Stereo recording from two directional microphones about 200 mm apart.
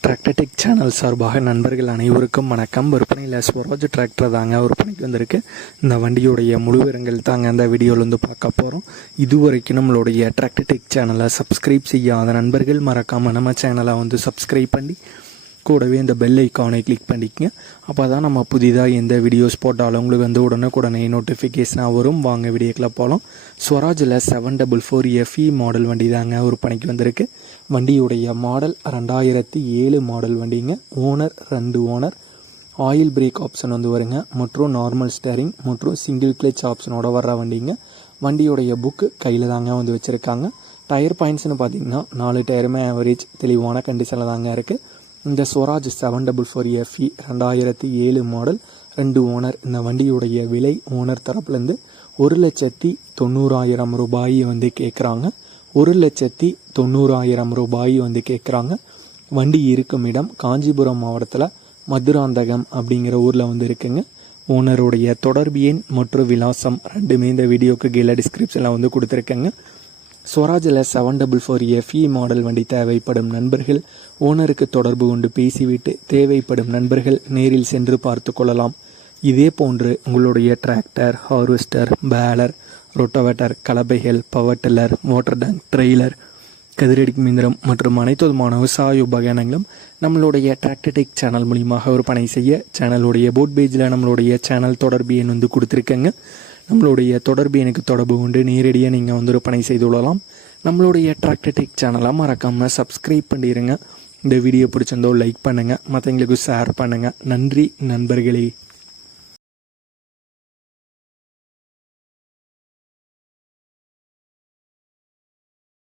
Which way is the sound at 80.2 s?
55° right (ahead or behind).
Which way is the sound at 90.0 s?
45° right (ahead or behind).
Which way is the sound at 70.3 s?
35° right (ahead or behind).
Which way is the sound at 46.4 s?
20° right (ahead or behind).